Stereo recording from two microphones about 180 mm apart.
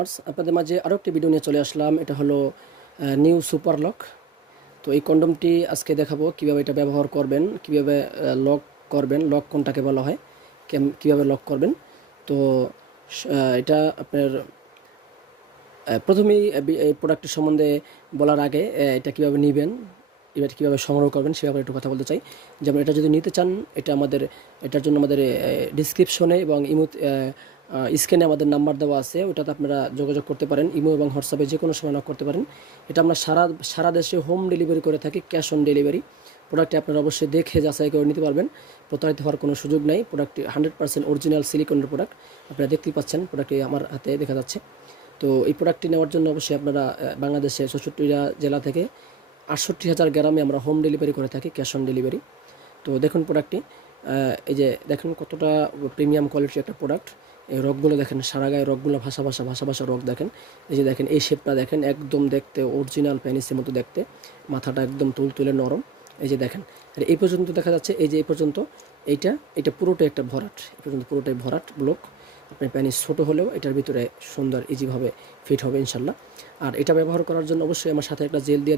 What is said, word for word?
আপনাদের মাঝে আরও একটি ভিডিও নিয়ে চলে আসলাম। এটা হলো নিউ সুপার লক। তো এই কন্ডমটি আজকে দেখাবো কিভাবে এটা ব্যবহার করবেন, কিভাবে লক করবেন, লক কোনটাকে বলা হয়, কিভাবে লক করবেন। তো এটা আপনার প্রথমেই এই প্রোডাক্টের সম্বন্ধে বলার আগে এটা কিভাবে নেবেন, এটা কীভাবে সংগ্রহ করবেন সে ব্যাপারে একটু কথা বলতে চাই। যেমন এটা যদি নিতে চান, এটা আমাদের এটার জন্য আমাদের ডিসক্রিপশনে এবং ইমো স্ক্রিনে আমাদের নাম্বার দেওয়া আছে, ওটাতে আপনারা যোগাযোগ করতে পারেন। ইমো এবং হোয়াটসঅ্যাপে যে কোনো সময় নক করতে পারেন। এটা আমরা সারা সারা দেশে হোম ডেলিভারি করে থাকি, ক্যাশ অন ডেলিভারি। প্রোডাক্টটি আপনারা অবশ্যই দেখে যাচাই করে নিতে পারবেন, প্রতারিত হওয়ার কোনো সুযোগ নেই। প্রোডাক্টটি হান্ড্রেড পার্সেন্ট অরিজিনাল সিলিকনের প্রোডাক্ট, আপনারা দেখতেই পাচ্ছেন প্রোডাক্টটি আমার হাতে দেখা যাচ্ছে। তো এই প্রোডাক্টটি নেওয়ার জন্য অবশ্যই আপনারা বাংলাদেশে চৌষট্টিটা জেলা থেকে আটষট্টি হাজার গ্রামে আমরা হোম ডেলিভারি করে থাকি, ক্যাশ অন ডেলিভারি। তো দেখুন প্রোডাক্টটি, এই যে দেখুন কতটা প্রিমিয়াম কোয়ালিটির একটা প্রোডাক্ট। এই রকগুলো দেখেন, সারা গায়ে রকগুলো ভাষা ভাষা ভাষা ভাষা রক দেখেন। এই যে দেখেন এই শেপটা দেখেন, একদম দেখতে অরিজিনাল পেনিসের মতো দেখতে, মাথাটা একদম তুল তুলে নরম। এই যে দেখেন, আর এই পর্যন্ত দেখা যাচ্ছে, এই যে এই পর্যন্ত এইটা এটা পুরোটাই একটা ভরাট, এই পর্যন্ত পুরোটাই ভরাট ব্লক। আপনার প্যানিস ছোটো হলেও এটার ভিতরে সুন্দর ইজিভাবে ফিট হবে ইনশাল্লাহ। আর এটা ব্যবহার করার জন্য অবশ্যই আমার সাথে একটা জেল দিয়ে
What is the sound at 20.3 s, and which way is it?
Speech, 60° right (ahead or behind).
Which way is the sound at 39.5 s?
50° right (ahead or behind).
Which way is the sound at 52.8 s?
55° right (ahead or behind).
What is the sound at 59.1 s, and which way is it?
Speech, 60° right (ahead or behind).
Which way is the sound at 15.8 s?
50° right (ahead or behind).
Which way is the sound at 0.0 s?
55° right (ahead or behind).